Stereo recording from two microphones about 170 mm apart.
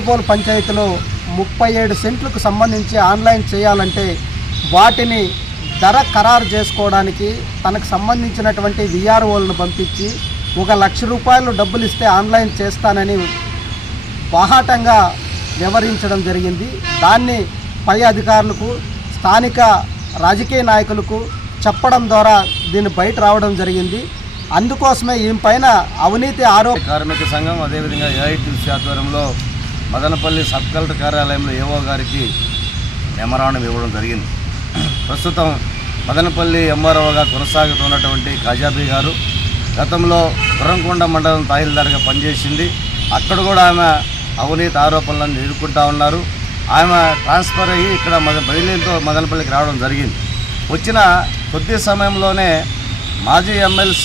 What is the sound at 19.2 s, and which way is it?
Speech, 25° left (ahead or behind).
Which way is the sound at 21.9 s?
10° left (ahead or behind).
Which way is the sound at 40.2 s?
5° left (ahead or behind).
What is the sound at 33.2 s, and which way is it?
Speech, 5° left (ahead or behind).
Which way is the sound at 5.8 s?
25° left (ahead or behind).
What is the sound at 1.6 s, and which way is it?
Speech, 20° left (ahead or behind).